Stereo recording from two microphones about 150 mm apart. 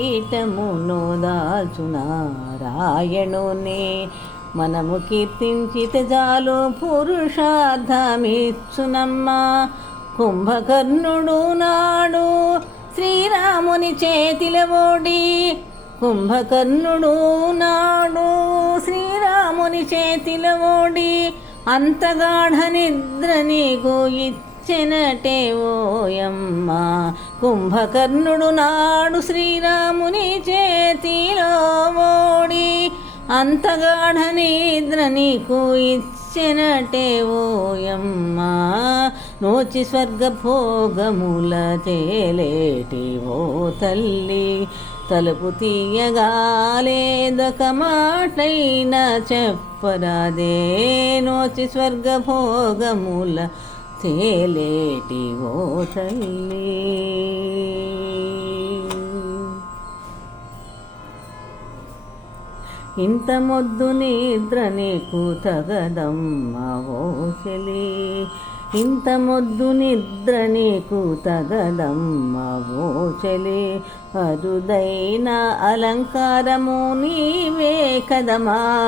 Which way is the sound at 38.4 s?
10° right (ahead or behind).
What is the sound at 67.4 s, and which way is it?
Music, 35° left (ahead or behind).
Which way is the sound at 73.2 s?
15° right (ahead or behind).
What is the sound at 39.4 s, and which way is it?
Speech, 20° right (ahead or behind).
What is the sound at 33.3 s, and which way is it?
Music, 15° right (ahead or behind).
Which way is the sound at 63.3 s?
15° right (ahead or behind).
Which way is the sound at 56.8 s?
15° right (ahead or behind).